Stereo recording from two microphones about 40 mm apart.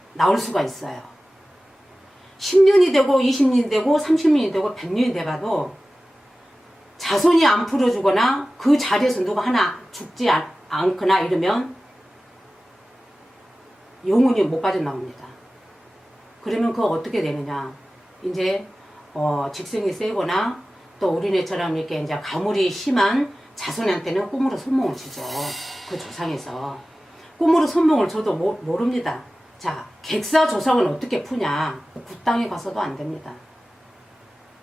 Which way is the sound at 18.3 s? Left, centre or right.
Centre.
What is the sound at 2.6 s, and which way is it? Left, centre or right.
Speech, centre.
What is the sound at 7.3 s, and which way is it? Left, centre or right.
Speech, centre.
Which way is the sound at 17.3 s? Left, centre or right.
Centre.